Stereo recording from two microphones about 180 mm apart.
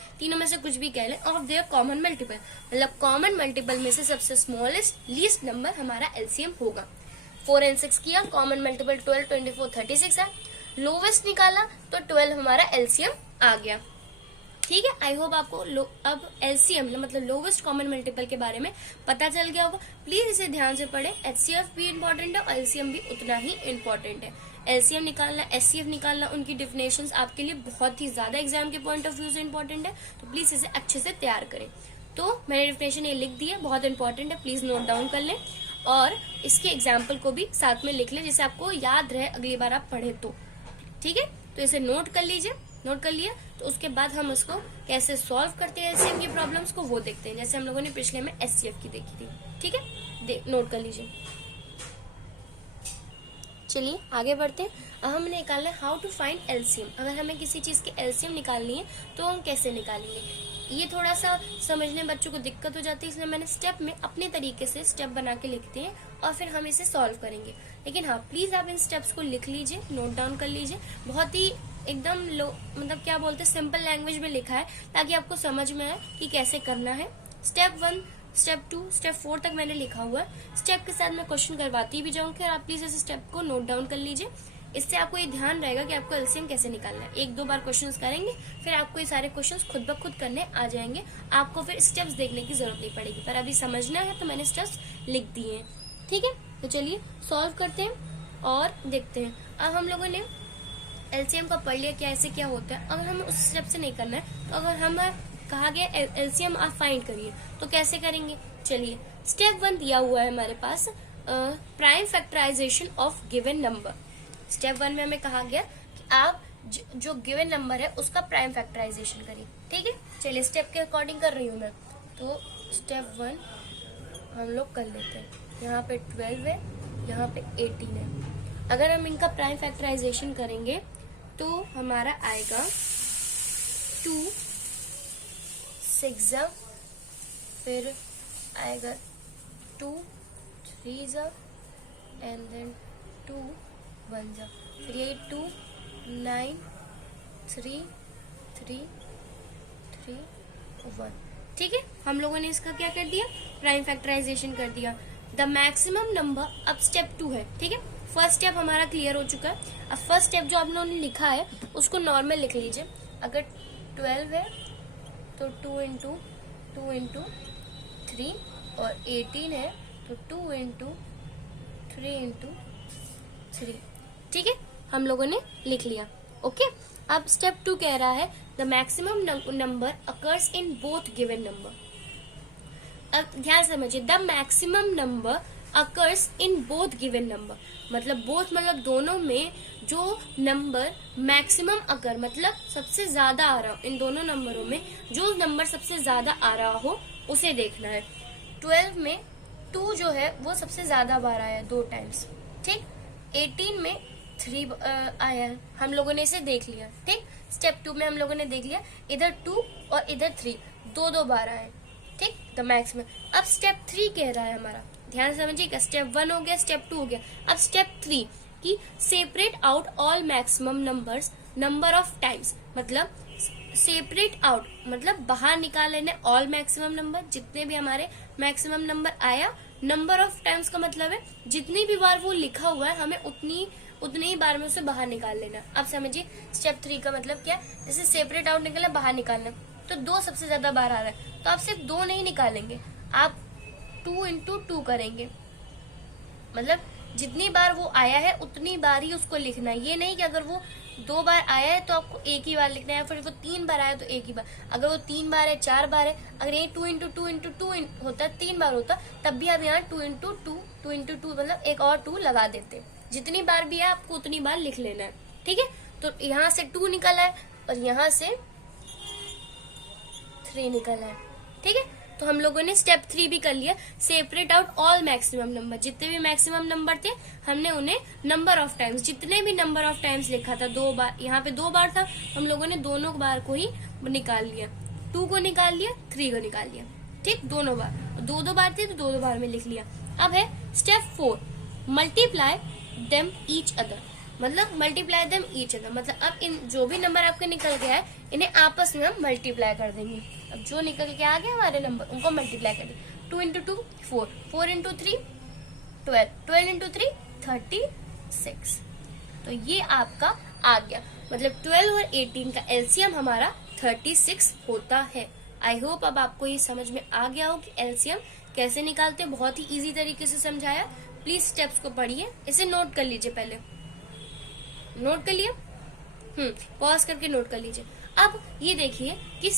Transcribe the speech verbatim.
तीनों में से कुछ भी कह लें, ऑफ देयर कॉमन मल्टीपल, मतलब कॉमन मल्टीपल में से सबसे स्मॉलेस्ट लीस्ट नंबर हमारा एलसीएम होगा। फोर एंड सिक्स किया, common multiple twelve, twenty four, thirty six है। लोवेस्ट निकाला तो ट्वेल्व हमारा एलसीएम आ गया। ठीक है, आई होप आपको अब एलसीएम मतलब लोवेस्ट कॉमन मल्टीपल के बारे में पता चल गया होगा। प्लीज इसे ध्यान से पढ़ें, एचसीएफ भी इम्पोर्टेंट है और एलसीएम भी उतना ही इम्पोर्टेंट है। एलसीएम निकालना, एचसीएफ निकालना, उनकी डिफिनेशंस आपके लिए बहुत ही ज्यादा एग्जाम के पॉइंट ऑफ व्यू से इम्पोर्टेंट है, तो प्लीज इसे अच्छे से तैयार करें। तो मैंने डिफिनेशन ये लिख दी है, बहुत इंपॉर्टेंट है, प्लीज नोट डाउन कर लें और इसके एग्जाम्पल को भी साथ में लिख लें जिससे आपको याद रहे अगली बार आप पढ़े तो। ठीक है, तो इसे नोट कर लीजिए। नोट कर लिया तो उसके बाद हम उसको कैसे सॉल्व करते हैं एचसीएम की प्रॉब्लम्स को वो देखते हैं, जैसे हम लोगों ने पिछले में एचसीएफ की देखी थी। ठीक है, नोट कर लीजिए। चलिए आगे बढ़ते हैं। अब हमने निकालना है हाउ टू फाइंड एलसीएम। अगर हमें किसी चीज की एलसीएम निकालनी है तो हम कैसे निकालेंगे, ये थोड़ा सा समझने बच्चों को दिक्कत हो जाती है, इसलिए मैंने स्टेप में अपने तरीके से स्टेप बना के लिखते हैं और फिर हम इसे सॉल्व करेंगे। लेकिन हाँ, प्लीज आप इन स्टेप्स को लिख लीजिए, नोट डाउन कर लीजिए। बहुत ही एकदम लो मतलब क्या बोलते हैं सिंपल लैंग्वेज में लिखा है ताकि आपको समझ में आए कि कैसे करना है। Step one, step to, step four तक मैंने लिखा हुआ है। स्टेप के साथ मैं क्वेश्चन करवाती भी जाऊंगी और आप प्लीज इस स्टेप को नोट डाउन कर लीजिए। इससे आपको ये ध्यान रहेगा कि आपको एलसीएम कैसे निकालना है। एक दो बार क्वेश्चंस करेंगे फिर आपको ये सारे क्वेश्चंस खुद ब खुद करने आ जाएंगे, आपको फिर स्टेप्स देखने की जरूरत नहीं पड़ेगी। पर अभी समझना है तो मैंने स्टेप्स लिख दिए हैं। ठीक है, तो चलिए सॉल्व करते हैं और देखते हैं। अब हम लोगों ने एलसीएम का पढ़ लिया क्या ऐसे क्या होता है। अगर हमें उस स्टेप से नहीं करना है तो अगर हम कहा गया एलसीएम आप फाइंड करिए तो कैसे करेंगे। चलिए, स्टेप वन दिया हुआ है हमारे पास, prime factorization of given number. Step one में हमें कहा गया कि आप जो गिवन नंबर है उसका प्राइम फैक्टराइजेशन करिए। ठीक है, चलिए स्टेप के अकॉर्डिंग कर रही हूँ मैं। तो स्टेप वन हम लोग कर लेते हैं। यहाँ पे ट्वेल्व है, यहाँ पे एटीन है। अगर हम इनका प्राइम फैक्टराइजेशन करेंगे तो हमारा आएगा टू, सिक्स जा, फिर आएगा टू, थ्री जा, एंड देन टू, वन जा, फिर ये to, nine, three, three, three, one. ठीक है, हम लोगों ने इसका क्या कर दिया, प्राइम फैक्टराइजेशन कर दिया। द मैक्सिमम नंबर अब स्टेप टू है। ठीक है, फर्स्ट स्टेप हमारा क्लियर हो चुका है। अब फर्स्ट स्टेप जो आप लोगों ने लिखा है उसको नॉर्मल लिख लीजिए। अगर ट्वेल्व है तो two into two into three, और एटीन है तो two into three into three. ठीक है, हम लोगों ने लिख लिया। ओके, अब स्टेप टू कह रहा है the maximum number occurs in both given number. अब ध्यान समझिए, the maximum number occurs in both given number, मतलब बोथ मतलब दोनों में जो नंबर मैक्सिमम अकर मतलब सबसे ज्यादा आ रहा हो, इन दोनों नंबरों में जो नंबर सबसे ज्यादा आ रहा हो उसे देखना है। ट्वेल्व में टू जो है वो सबसे ज्यादा बार आया है, दो टाइम्स। ठीक, एटीन में थ्री आया है, हम लोगों ने इसे देख लिया। ठीक, स्टेप टू में हम लोगों ने देख लिया इधर टू और इधर थ्री, दो दो बार आए। ठीक, द मैक्सिमम। अब स्टेप थ्री कह रहा है हमारा, ध्यान से समझिएगा, स्टेप वन हो गया, स्टेप टू हो गया, अब स्टेप थ्री की separate out all maximum numbers number of times, मतलब सेपरेट आउट मतलब बाहर निकाल लेने ऑल मैक्सिमम नंबर, जितने भी हमारे मैक्सिमम नंबर आया। नंबर ऑफ टाइम्स का मतलब है जितनी भी बार वो लिखा हुआ है हमें उतनी उतनी ही बार में उसे बाहर निकाल लेना। अब समझिए स्टेप थ्री का मतलब क्या, जैसे सेपरेट आउट निकलना बाहर निकालना, तो दो सबसे ज्यादा बार आ रहा है तो आप सिर्फ दो नहीं निकालेंगे, आप टू इंटू टू करेंगे, मतलब जितनी बार वो आया है उतनी बार ही उसको लिखना है। ये नहीं कि अगर वो दो बार आया है तो आपको एक ही बार लिखना है, फिर वो तीन बार आया तो एक ही बार, अगर वो तीन बार है चार बार है, अगर ये two into two into two होता तीन बार होता तब भी आप यहाँ two into two two into two मतलब एक और टू लगा देते। जितनी बार भी है आपको उतनी बार लिख लेना है। ठीक है, तो यहाँ से टू निकला है और यहाँ से थ्री निकला है। ठीक है, तो हम लोगों ने स्टेप थ्री भी कर लिया, separate out all maximum number, जितने भी मैक्सिमम नंबर थे हमने उन्हें नंबर ऑफ टाइम्स, जितने भी नंबर ऑफ टाइम्स लिखा था, दो बार, यहाँ पे दो बार था, हम लोगों ने दोनों बार को ही निकाल लिया, टू को निकाल लिया, थ्री को निकाल लिया। ठीक, दोनों बार, दो दो बार थे तो दो दो बार में लिख लिया। अब है step four, multiply them each other, मतलब मल्टीप्लाई देम ईच अदर, मतलब अब इन जो भी नंबर आपके निकल गया है इन्हें आपस में हम मल्टीप्लाई कर देंगे। अब जो निकल के आ गया हमारे नंबर उनको मल्टीप्लाई कर देंगे। Two into two four, four into three twelve, twelve into three thirty six, तो ये आपका आ गया, मतलब ट्वेल्व और एटीन का एलसीएम हमारा थर्टी सिक्स होता है। आई होप अब आपको ये समझ में आ गया हो कि एलसीएम कैसे निकालते हैं, बहुत ही इजी तरीके से समझाया। प्लीज स्टेप्स को पढ़िए, इसे नोट कर लीजिए, पहले नोट कर लिया, हम्म पॉज करके नोट कर लीजिए। अब ये देखिए कि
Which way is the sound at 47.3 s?
40° right (ahead or behind).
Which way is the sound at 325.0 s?
45° right (ahead or behind).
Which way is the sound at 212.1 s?
65° right (ahead or behind).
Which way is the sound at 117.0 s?
70° right (ahead or behind).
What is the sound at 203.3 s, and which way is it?
A woman's voice, 70° right (ahead or behind).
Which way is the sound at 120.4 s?
70° right (ahead or behind).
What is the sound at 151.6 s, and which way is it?
A woman's voice, 50° right (ahead or behind).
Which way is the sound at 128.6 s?
65° right (ahead or behind).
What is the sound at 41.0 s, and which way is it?
A woman's voice, 40° right (ahead or behind).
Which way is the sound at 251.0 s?
70° right (ahead or behind).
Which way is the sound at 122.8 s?
70° right (ahead or behind).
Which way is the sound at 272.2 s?
50° right (ahead or behind).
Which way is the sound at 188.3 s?
40° right (ahead or behind).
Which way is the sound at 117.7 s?
70° right (ahead or behind).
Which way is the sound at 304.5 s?
70° right (ahead or behind).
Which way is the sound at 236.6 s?
70° right (ahead or behind).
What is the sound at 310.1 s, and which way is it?
A woman's voice, 65° right (ahead or behind).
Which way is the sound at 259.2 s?
70° right (ahead or behind).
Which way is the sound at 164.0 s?
70° right (ahead or behind).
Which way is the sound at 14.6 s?
40° right (ahead or behind).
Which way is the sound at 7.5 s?
65° right (ahead or behind).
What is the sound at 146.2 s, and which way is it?
A woman's voice, 70° right (ahead or behind).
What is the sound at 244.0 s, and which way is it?
A woman's voice, 80° right.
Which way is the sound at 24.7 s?
40° right (ahead or behind).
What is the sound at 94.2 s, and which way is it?
A woman's voice, 40° right (ahead or behind).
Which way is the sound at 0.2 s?
40° right (ahead or behind).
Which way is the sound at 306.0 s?
70° right (ahead or behind).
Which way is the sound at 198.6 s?
70° right (ahead or behind).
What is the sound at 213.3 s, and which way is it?
A woman's voice, 50° right (ahead or behind).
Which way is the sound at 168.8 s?
70° right (ahead or behind).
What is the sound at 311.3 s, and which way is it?
A woman's voice, 40° right (ahead or behind).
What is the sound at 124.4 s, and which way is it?
A woman's voice, 65° right (ahead or behind).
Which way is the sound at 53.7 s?
25° right (ahead or behind).